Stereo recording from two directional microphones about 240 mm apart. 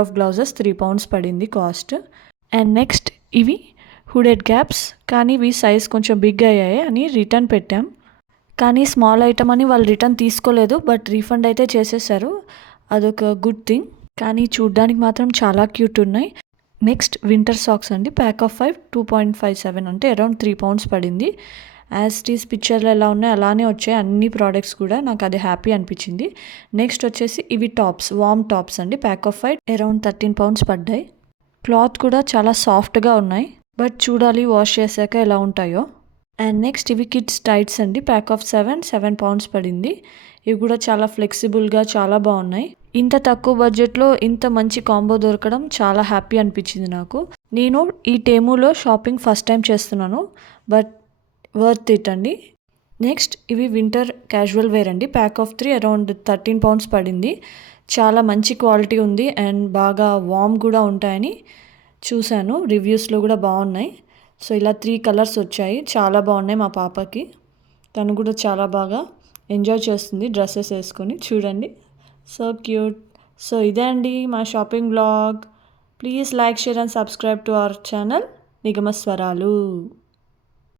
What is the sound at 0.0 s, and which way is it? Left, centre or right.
Speech, right.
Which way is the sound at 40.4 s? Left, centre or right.
Right.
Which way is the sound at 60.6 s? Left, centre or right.
Right.